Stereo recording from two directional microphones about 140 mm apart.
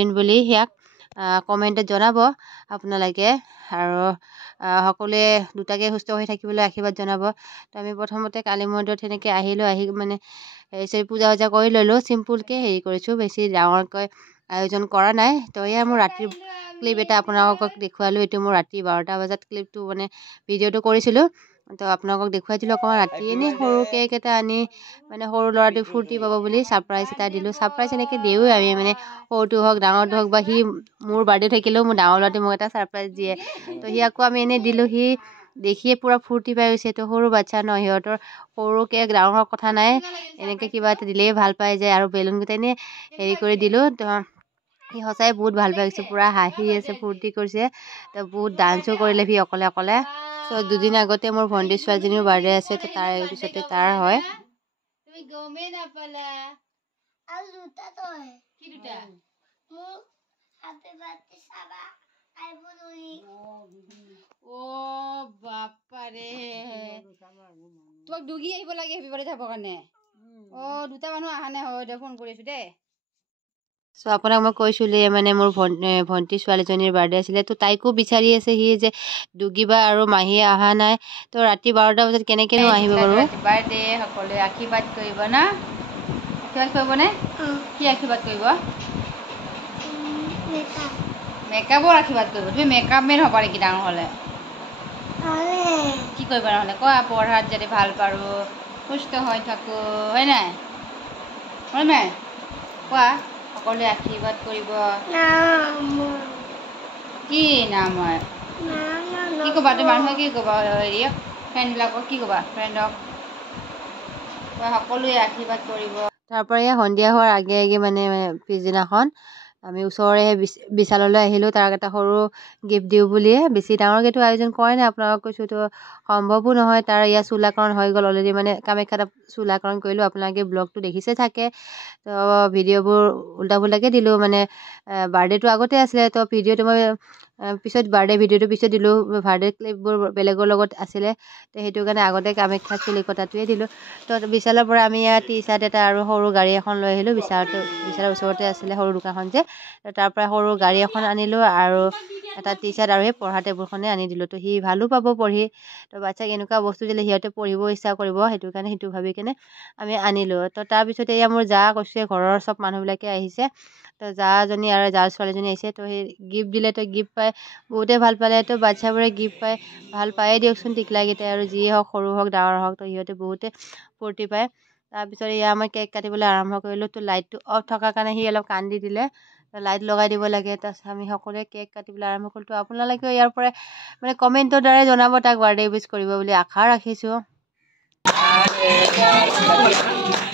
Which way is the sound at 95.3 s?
15° left (ahead or behind).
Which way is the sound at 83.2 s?
10° right (ahead or behind).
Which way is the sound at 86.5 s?
15° right (ahead or behind).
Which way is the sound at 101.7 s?
5° right (ahead or behind).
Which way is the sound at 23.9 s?
25° right (ahead or behind).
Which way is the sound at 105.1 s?
10° left (ahead or behind).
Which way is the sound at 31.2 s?
35° right (ahead or behind).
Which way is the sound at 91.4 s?
5° right (ahead or behind).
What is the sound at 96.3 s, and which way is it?
A woman's voice, centre (ahead or behind).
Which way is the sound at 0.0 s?
35° right (ahead or behind).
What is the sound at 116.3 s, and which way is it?
Speech, 25° right (ahead or behind).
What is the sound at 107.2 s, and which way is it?
A woman's voice, 5° right (ahead or behind).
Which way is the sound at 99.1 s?
Centre (ahead or behind).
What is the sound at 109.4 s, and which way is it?
A woman's voice, 5° right (ahead or behind).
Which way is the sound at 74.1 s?
30° right (ahead or behind).